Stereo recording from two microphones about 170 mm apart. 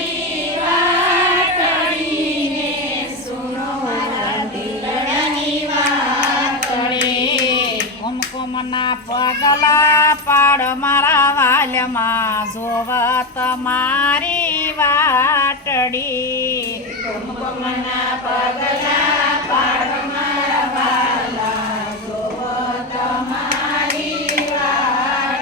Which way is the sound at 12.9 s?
15° left (ahead or behind).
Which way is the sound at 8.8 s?
25° left (ahead or behind).